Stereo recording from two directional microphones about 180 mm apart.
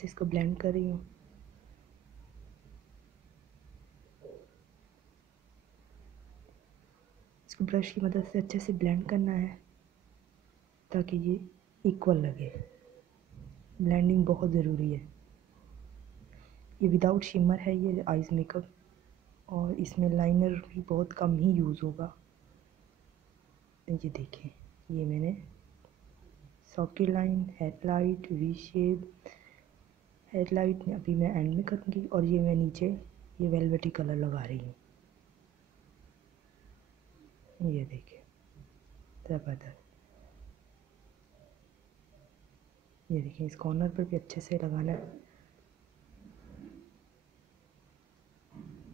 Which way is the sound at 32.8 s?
45° right (ahead or behind).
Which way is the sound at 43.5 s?
40° right (ahead or behind).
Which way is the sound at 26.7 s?
40° right (ahead or behind).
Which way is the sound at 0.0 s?
45° right (ahead or behind).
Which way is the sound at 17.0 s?
45° right (ahead or behind).